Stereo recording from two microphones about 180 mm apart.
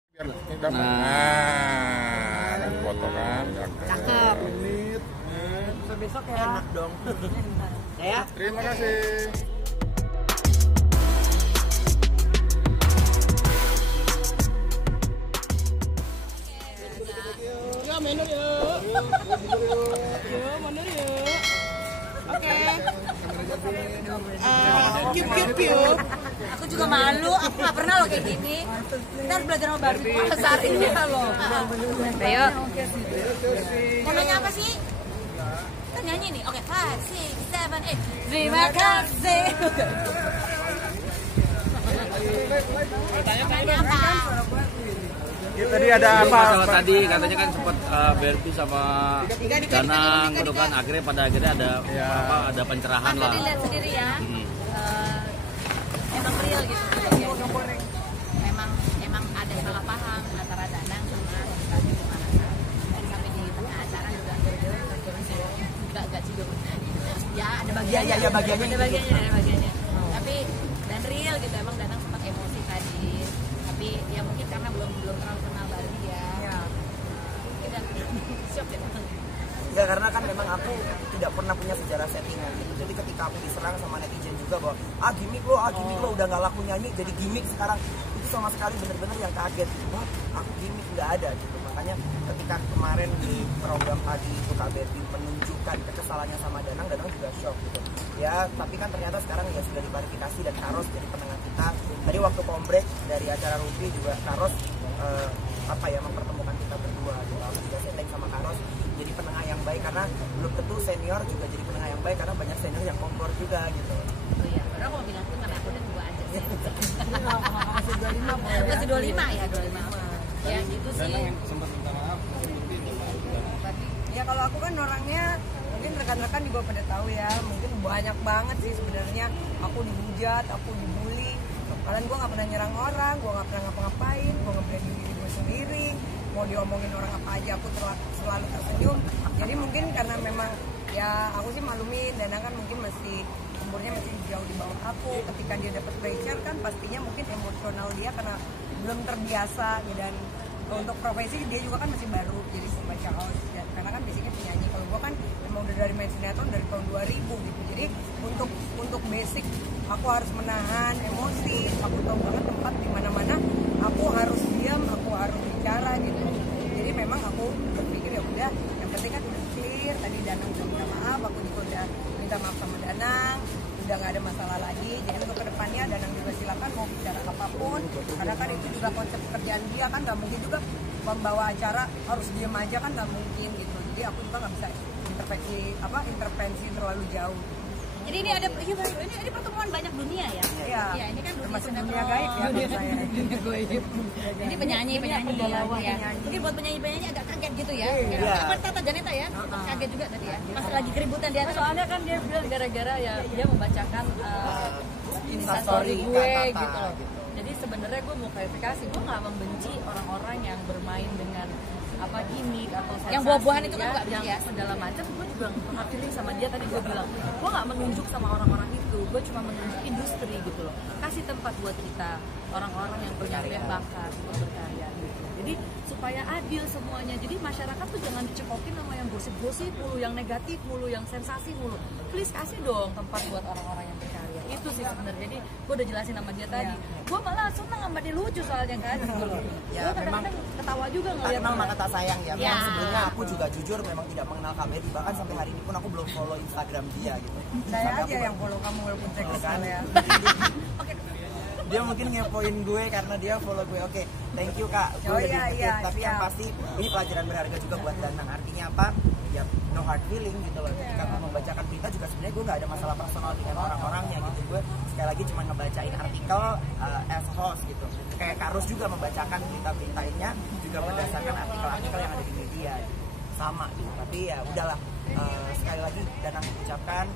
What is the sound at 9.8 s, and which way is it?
Music, centre (ahead or behind).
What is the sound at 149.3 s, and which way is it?
Speech, 15° left (ahead or behind).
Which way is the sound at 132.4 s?
20° left (ahead or behind).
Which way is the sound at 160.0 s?
20° left (ahead or behind).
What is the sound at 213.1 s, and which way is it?
Speech, 5° right (ahead or behind).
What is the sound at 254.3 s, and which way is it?
Speech, 15° right (ahead or behind).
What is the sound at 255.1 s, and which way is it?
Speech, 20° left (ahead or behind).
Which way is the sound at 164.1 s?
15° left (ahead or behind).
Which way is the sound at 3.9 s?
45° right (ahead or behind).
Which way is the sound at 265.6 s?
10° right (ahead or behind).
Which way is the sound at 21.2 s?
Centre (ahead or behind).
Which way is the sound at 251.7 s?
15° right (ahead or behind).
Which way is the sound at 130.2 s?
20° left (ahead or behind).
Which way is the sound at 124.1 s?
15° left (ahead or behind).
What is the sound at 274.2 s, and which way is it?
Speech, 15° right (ahead or behind).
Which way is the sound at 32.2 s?
Centre (ahead or behind).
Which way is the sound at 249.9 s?
5° right (ahead or behind).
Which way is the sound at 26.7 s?
Centre (ahead or behind).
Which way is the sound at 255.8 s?
15° right (ahead or behind).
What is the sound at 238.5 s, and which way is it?
Speech, 5° left (ahead or behind).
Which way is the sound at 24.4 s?
40° right (ahead or behind).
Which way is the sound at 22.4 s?
30° right (ahead or behind).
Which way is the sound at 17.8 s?
35° right (ahead or behind).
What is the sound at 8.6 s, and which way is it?
Speech, centre (ahead or behind).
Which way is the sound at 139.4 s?
15° left (ahead or behind).